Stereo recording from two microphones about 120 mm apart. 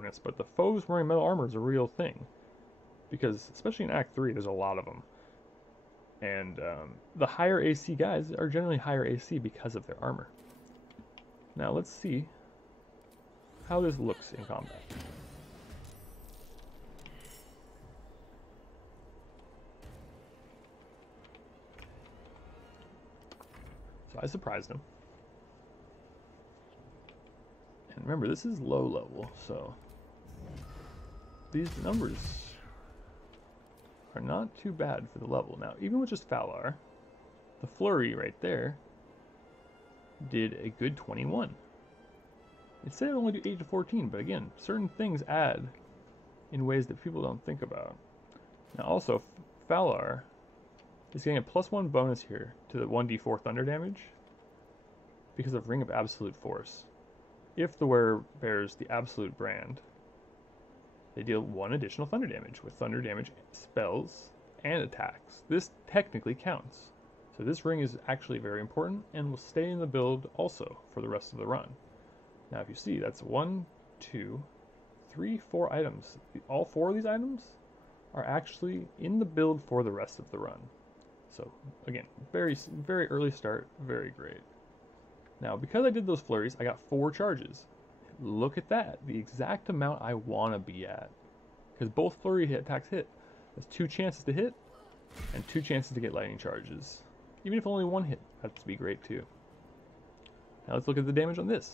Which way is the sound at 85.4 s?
20° left (ahead or behind).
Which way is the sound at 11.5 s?
15° left (ahead or behind).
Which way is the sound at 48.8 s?
20° left (ahead or behind).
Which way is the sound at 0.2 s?
15° left (ahead or behind).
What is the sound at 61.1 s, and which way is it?
Speech, 20° left (ahead or behind).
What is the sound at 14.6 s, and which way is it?
Music, centre (ahead or behind).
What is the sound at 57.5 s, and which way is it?
Speech, 20° left (ahead or behind).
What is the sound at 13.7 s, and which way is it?
Speech, 15° left (ahead or behind).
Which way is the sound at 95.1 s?
Centre (ahead or behind).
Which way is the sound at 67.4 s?
20° left (ahead or behind).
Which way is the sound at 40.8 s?
20° left (ahead or behind).